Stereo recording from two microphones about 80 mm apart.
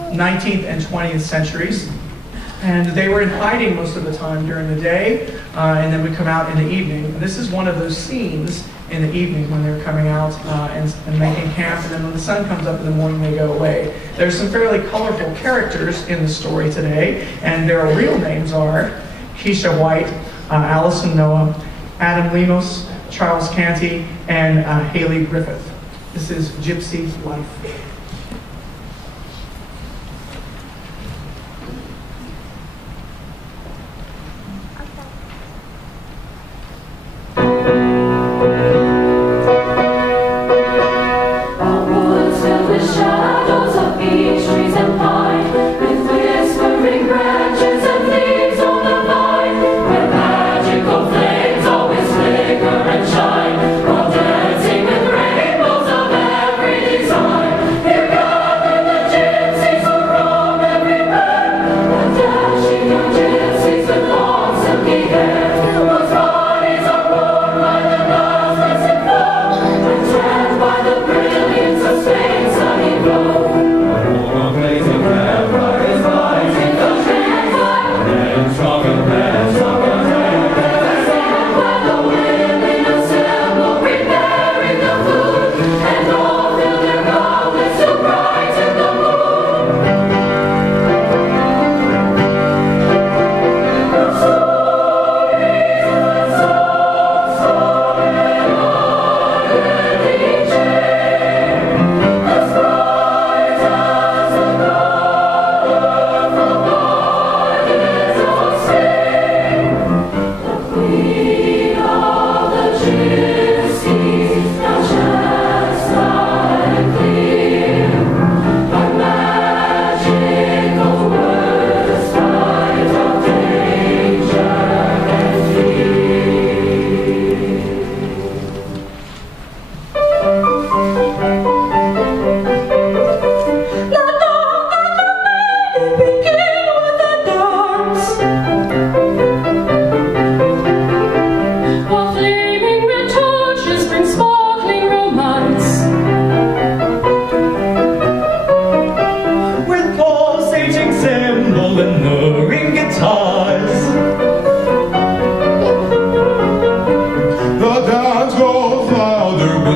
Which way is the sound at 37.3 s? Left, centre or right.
Left.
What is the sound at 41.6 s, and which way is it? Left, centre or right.
Music, centre.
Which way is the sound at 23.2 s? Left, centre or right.
Centre.